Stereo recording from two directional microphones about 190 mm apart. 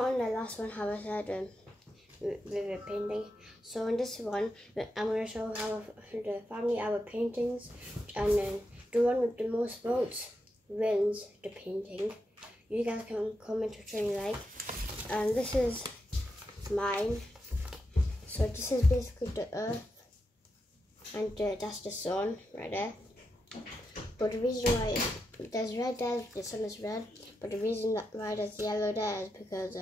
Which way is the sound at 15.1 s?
5° left (ahead or behind).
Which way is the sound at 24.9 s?
15° left (ahead or behind).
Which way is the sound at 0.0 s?
5° left (ahead or behind).